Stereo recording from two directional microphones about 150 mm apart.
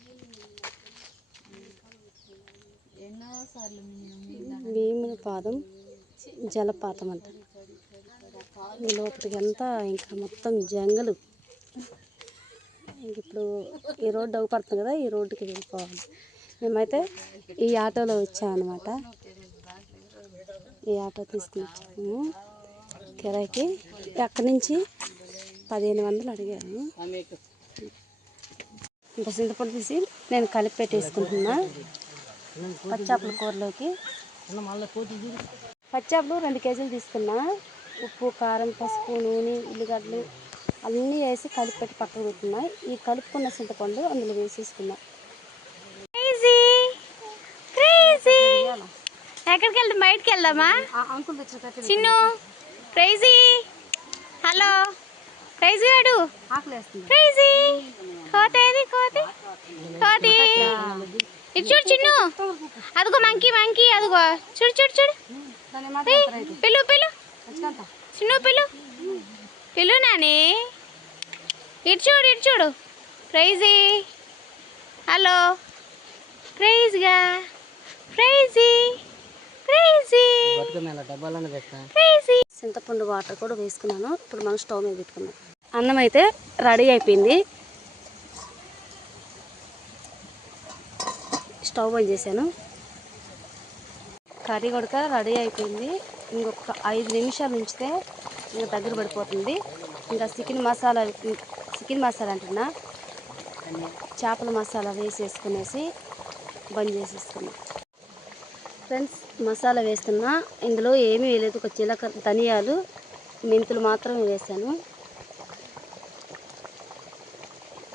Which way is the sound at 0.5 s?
15° left (ahead or behind).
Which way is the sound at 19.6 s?
10° left (ahead or behind).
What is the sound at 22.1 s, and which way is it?
A woman's voice, 10° right (ahead or behind).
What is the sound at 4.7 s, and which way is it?
Bird, 10° right (ahead or behind).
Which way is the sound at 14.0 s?
20° right (ahead or behind).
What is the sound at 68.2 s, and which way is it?
A woman's voice, 10° left (ahead or behind).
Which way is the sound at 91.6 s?
Centre (ahead or behind).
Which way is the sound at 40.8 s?
20° left (ahead or behind).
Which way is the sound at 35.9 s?
15° left (ahead or behind).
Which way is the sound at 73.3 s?
10° left (ahead or behind).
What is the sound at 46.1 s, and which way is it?
Child singing, 10° left (ahead or behind).